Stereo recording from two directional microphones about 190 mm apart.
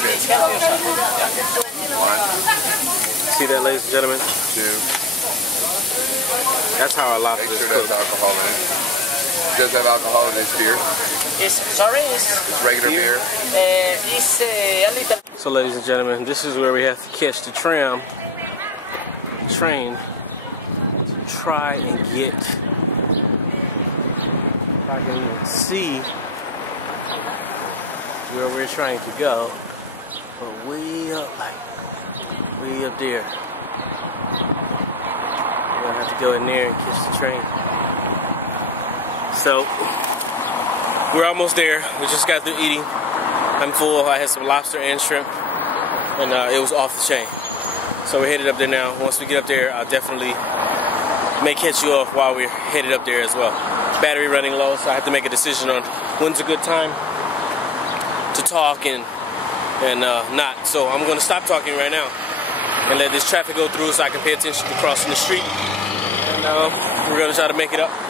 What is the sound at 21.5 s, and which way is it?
Speech, 10° left (ahead or behind).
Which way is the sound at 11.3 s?
Centre (ahead or behind).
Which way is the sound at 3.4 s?
20° left (ahead or behind).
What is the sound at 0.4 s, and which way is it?
Speech, centre (ahead or behind).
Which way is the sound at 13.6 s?
Centre (ahead or behind).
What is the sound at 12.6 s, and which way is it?
Speech, 20° right (ahead or behind).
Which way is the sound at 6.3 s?
Centre (ahead or behind).